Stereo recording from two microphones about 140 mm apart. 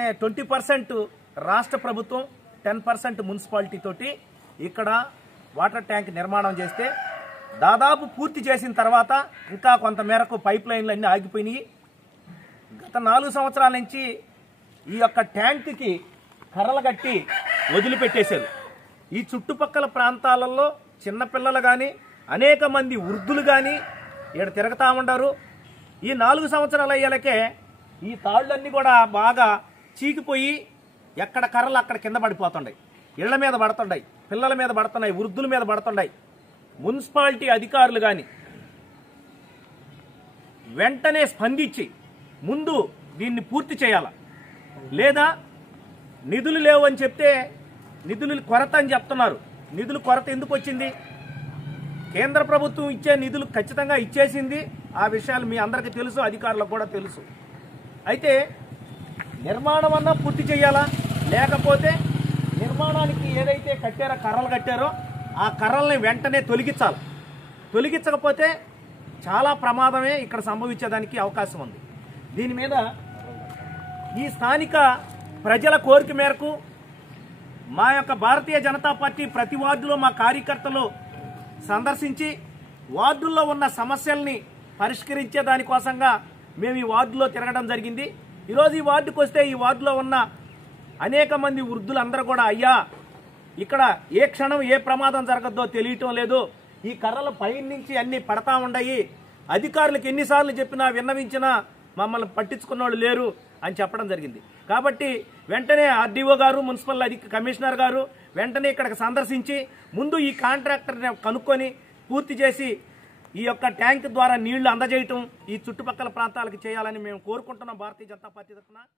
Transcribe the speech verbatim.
Twenty percent రాష్ట్ర ప్రభుత్వం, ten percent municipality తోటి ఇక్కడ వాటర్ ట్యాంక్ నిర్మాణం చేస్తే దాదాపు పూర్తి చేసిన తర్వాత ఇంకా కొంత మేరకు పైప్ లైన్లు అన్నీ ఆగిపోయినాయి. గత నాలుగు సంవత్సరాల నుంచి ఈ యొక్క ట్యాంక్కి కర్రలు కట్టి వదిలిపెట్టేశారు. ఈ చుట్టుపక్కల ప్రాంతాలలో చిన్నపిల్లలు కానీ అనేక మంది వృద్ధులు కానీ ఇక్కడ తిరుగుతూ ఉంటారు. ఈ నాలుగు సంవత్సరాల అయ్యేలకే ఈ తాళ్ళన్నీ కూడా బాగా చీకిపోయి ఎక్కడ కర్రలు అక్కడ కింద పడిపోతుంటాయి, ఇళ్ల మీద పడుతుంటాయి, పిల్లల మీద పడుతున్నాయి, వృద్ధుల మీద పడుతున్నాయి. మున్సిపాలిటీ అధికారులు కానీ వెంటనే స్పందించి ముందు దీన్ని పూర్తి చేయాల, లేదా నిధులు లేవు అని చెప్తే నిధులు కొరత అని చెప్తున్నారు. నిధులు కొరత ఎందుకు వచ్చింది? కేంద్ర ప్రభుత్వం ఇచ్చే నిధులు ఖచ్చితంగా ఇచ్చేసింది. ఆ విషయాలు మీ అందరికీ తెలుసు, అధికారులకు కూడా తెలుసు. అయితే నిర్మాణం అన్నా పూర్తి చేయాలా, లేకపోతే నిర్మాణానికి ఏదైతే కట్టారో కర్రలు కట్టారో ఆ కర్రల్ని వెంటనే తొలగించాలి. తొలగించకపోతే చాలా ప్రమాదమే ఇక్కడ సంభవించేదానికి అవకాశం ఉంది. దీని మీద ఈ స్థానిక ప్రజల కోరిక మేరకు మా యొక్క భారతీయ జనతా పార్టీ ప్రతి వార్డులో మా కార్యకర్తలు సందర్శించి వార్డుల్లో ఉన్న సమస్యల్ని పరిష్కరించే దానికోసంగా మేము ఈ వార్డులో తిరగడం జరిగింది. ఈరోజు ఈ వార్డుకు వస్తే ఈ వార్డులో ఉన్న అనేక మంది వృద్ధులందరూ కూడా అయ్యా ఇక్కడ ఏ క్షణం ఏ ప్రమాదం జరగద్దో తెలియటం లేదు, ఈ కర్రలు పై నుంచి అన్ని పడతా ఉన్నాయి, అధికారులకు ఎన్నిసార్లు చెప్పినా విన్నవించినా మమ్మల్ని పట్టించుకున్న వాళ్ళు లేరు అని చెప్పడం జరిగింది. కాబట్టి వెంటనే ఆర్డీఓ గారు, మున్సిపల్ అధిక కమిషనర్ గారు వెంటనే ఇక్కడికి సందర్శించి ముందు ఈ కాంట్రాక్టర్ని కనుక్కొని పూర్తి చేసి ఈ యొక్క ట్యాంక్ ద్వారా నీళ్లు అందజేయటం ఈ చుట్టుపక్కల ప్రాంతాలకు చేయాలని మేము కోరుకుంటున్నాం భారతీయ జనతా పార్టీ తరఫున.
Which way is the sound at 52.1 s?
20° right (ahead or behind).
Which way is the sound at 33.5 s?
20° right (ahead or behind).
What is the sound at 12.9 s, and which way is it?
A man's voice, 20° right (ahead or behind).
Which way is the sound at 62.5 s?
20° right (ahead or behind).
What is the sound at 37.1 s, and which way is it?
Speech, 10° right (ahead or behind).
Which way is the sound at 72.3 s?
15° right (ahead or behind).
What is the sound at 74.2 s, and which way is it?
A man's voice, 15° right (ahead or behind).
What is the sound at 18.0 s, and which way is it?
Speech, centre (ahead or behind).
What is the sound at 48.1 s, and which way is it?
A man's voice, 5° right (ahead or behind).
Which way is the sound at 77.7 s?
10° right (ahead or behind).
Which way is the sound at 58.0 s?
15° right (ahead or behind).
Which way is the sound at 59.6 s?
20° right (ahead or behind).